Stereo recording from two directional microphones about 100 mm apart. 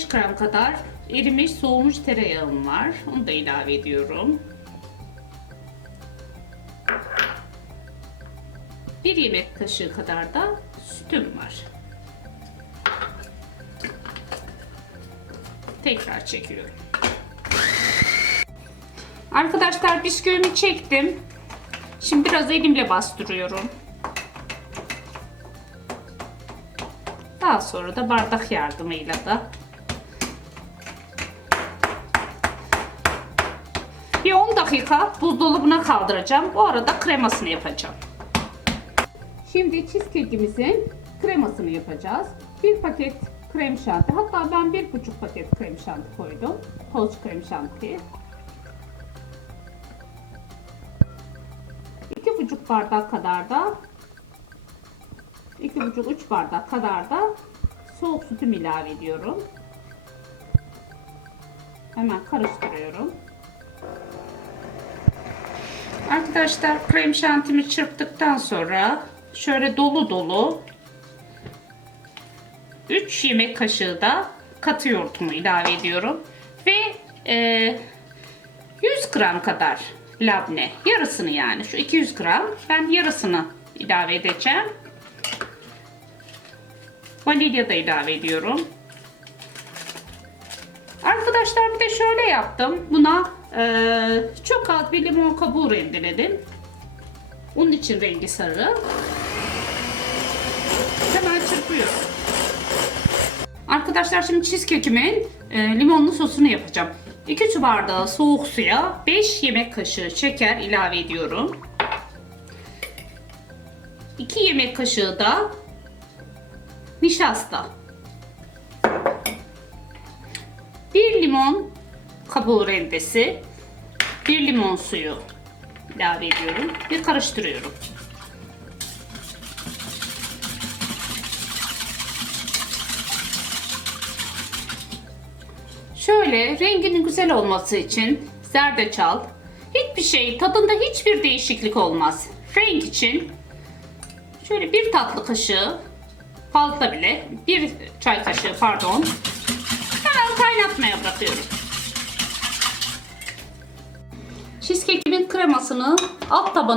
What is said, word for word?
gram kadar erimiş soğumuş tereyağım var. Onu da ilave ediyorum. bir yemek kaşığı kadar da sütüm var. Tekrar çekiyorum. Arkadaşlar bisküvimi çektim. Şimdi biraz elimle bastırıyorum. Daha sonra da bardak yardımıyla da bir on dakika buzdolabına kaldıracağım. Bu arada kremasını yapacağım. Şimdi cheesecake'imizin kremasını yapacağız. Bir paket krem şanti, hatta ben bir buçuk paket krem şanti koydum. Toz krem şanti. iki buçuk bardak kadar da iki buçuk üç bardak kadar da soğuk sütümü ilave ediyorum. Hemen karıştırıyorum. Arkadaşlar krem şantimi çırptıktan sonra şöyle dolu dolu üç yemek kaşığı da katı yoğurtumu ilave ediyorum ve e, yüz gram kadar labne, yarısını, yani şu iki yüz gram, ben yarısını ilave edeceğim. Vanilya da ilave ediyorum. Arkadaşlar bir de şöyle yaptım. Buna e, çok az bir limon kabuğu rendeledim. Onun için rengi sarı. Hemen çırpıyorum. Arkadaşlar şimdi cheesecake'imin e, limonlu sosunu yapacağım. iki su bardağı soğuk suya beş yemek kaşığı şeker ilave ediyorum. iki yemek kaşığı da nişasta. bir limon kabuğu rendesi, bir limon suyu ilave ediyorum ve karıştırıyorum. Şöyle renginin güzel olması için zerdeçal, hiçbir şey, tadında hiçbir değişiklik olmaz. Renk için şöyle bir tatlı kaşığı, fazla bile, bir çay kaşığı pardon, hemen kaynatmaya bırakıyorum. Cheesecake'imin kremasını alt tabana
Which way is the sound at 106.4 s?
15° left (ahead or behind).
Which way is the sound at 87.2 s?
20° left (ahead or behind).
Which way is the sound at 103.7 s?
10° left (ahead or behind).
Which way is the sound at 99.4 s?
30° left (ahead or behind).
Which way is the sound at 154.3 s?
Centre (ahead or behind).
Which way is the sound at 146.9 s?
15° left (ahead or behind).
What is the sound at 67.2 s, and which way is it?
A woman's voice, 15° left (ahead or behind).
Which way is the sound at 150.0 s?
20° left (ahead or behind).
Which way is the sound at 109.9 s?
20° left (ahead or behind).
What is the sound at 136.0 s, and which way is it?
A woman's voice, 15° left (ahead or behind).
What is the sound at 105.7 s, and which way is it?
Speech, 5° left (ahead or behind).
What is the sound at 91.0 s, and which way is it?
A woman's voice, 20° left (ahead or behind).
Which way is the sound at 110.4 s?
5° left (ahead or behind).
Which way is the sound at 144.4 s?
15° left (ahead or behind).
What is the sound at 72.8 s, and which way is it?
A woman's voice, 15° left (ahead or behind).